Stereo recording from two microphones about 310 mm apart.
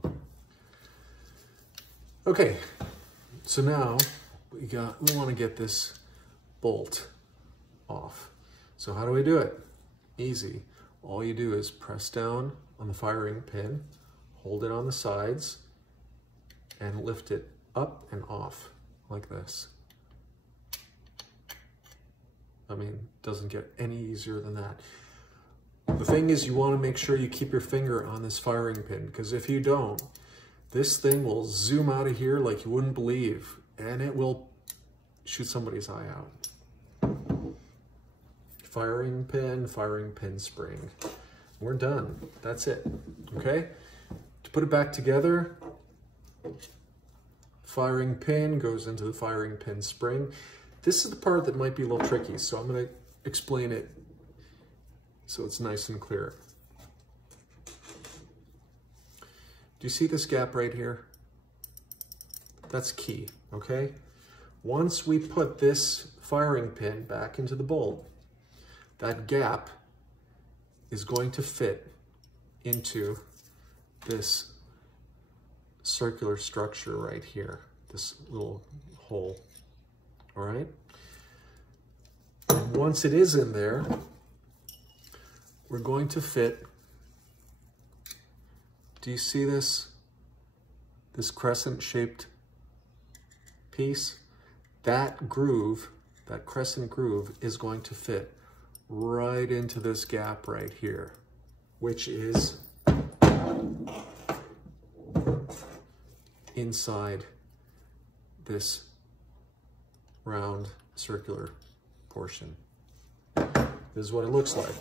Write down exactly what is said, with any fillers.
Okay, so now we got, we want to get this bolt off. So how do we do it? Easy. All you do is press down on the firing pin, hold it on the sides, and lift it up and off like this. I mean, it doesn't get any easier than that. The thing is, you want to make sure you keep your finger on this firing pin, because if you don't, this thing will zoom out of here like you wouldn't believe, and it will shoot somebody's eye out. Firing pin, firing pin spring. We're done. That's it. Okay? To put it back together, firing pin goes into the firing pin spring. This is the part that might be a little tricky, so I'm going to explain it so it's nice and clear. Do you see this gap right here? That's key, okay? Once we put this firing pin back into the bolt, that gap is going to fit into this circular structure right here, this little hole, all right? And once it is in there, we're going to fit, do you see this, this crescent-shaped piece? That groove, that crescent groove is going to fit right into this gap right here, which is inside this round circular portion. This is what it looks like.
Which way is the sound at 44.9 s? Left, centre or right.
Centre.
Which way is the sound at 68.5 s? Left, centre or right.
Centre.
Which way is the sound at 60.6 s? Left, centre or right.
Centre.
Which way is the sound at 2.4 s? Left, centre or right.
Centre.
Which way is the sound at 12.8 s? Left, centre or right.
Centre.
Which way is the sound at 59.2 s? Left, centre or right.
Centre.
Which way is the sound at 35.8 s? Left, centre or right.
Centre.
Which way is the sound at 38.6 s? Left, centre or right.
Centre.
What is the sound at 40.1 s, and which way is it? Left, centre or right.
Speech, centre.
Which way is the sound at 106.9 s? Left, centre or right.
Centre.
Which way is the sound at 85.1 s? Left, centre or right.
Centre.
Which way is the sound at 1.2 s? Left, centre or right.
Centre.